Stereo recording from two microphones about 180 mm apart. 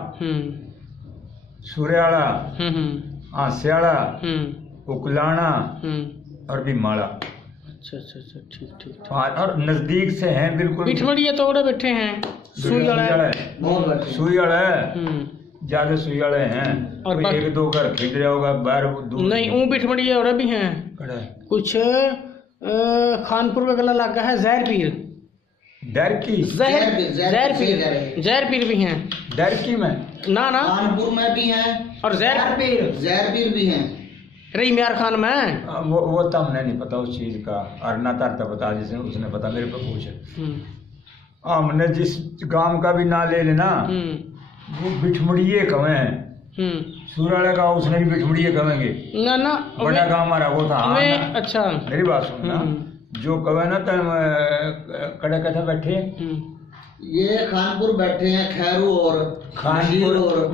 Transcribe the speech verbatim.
सुरयाड़ा, आस्याड़ा, उकलाना और भी माड़ा। अच्छा अच्छा अच्छा ठीक ठीक। और नजदीक से हैं बिल्कुल। पिठवड़िया तो उड़े बैठे हैं। सुरयाड़ा है, सुरयाड़ा है, ज्यादा सुरयाड़े हैं और एक दो घर खरीद रहा होगा बाहर दूर नहीं। ऊँ पिठवड़िया और भी हैं कुछ। खानपुर का गला लगा है जहर पीर, डर की जहर जहर पीर, जहर पीर भी हैं डर की में ना ना खानपुर में भी हैं और जहर पीर जहर पीर भी हैं रही म्यार खान में। वो वो तो हमने नहीं पता उस चीज का, अरना तारता बता जिसने उसने पता मेरे पे पूछे। हमने जिस गांव का भी ना ले लेना वो बिठमुड़िए कवे हैं। सुराड़ा का उसने भी बिठमुड़िए कहेंगे ना ना बड़ा गांव हमारा वो था। अच्छा मेरी बात सुनना, जो कवे ना तब कड़े कथे बैठे ये खानपुर बैठे हैं, खैरू और खानपुर और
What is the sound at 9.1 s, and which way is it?
A man's voice, 5° right (ahead or behind).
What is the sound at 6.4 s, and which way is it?
Speech, 10° right (ahead or behind).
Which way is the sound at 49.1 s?
5° left (ahead or behind).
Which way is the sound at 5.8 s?
5° left (ahead or behind).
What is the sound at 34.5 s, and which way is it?
A man's voice, 5° left (ahead or behind).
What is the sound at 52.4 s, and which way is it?
A man's voice, 15° left (ahead or behind).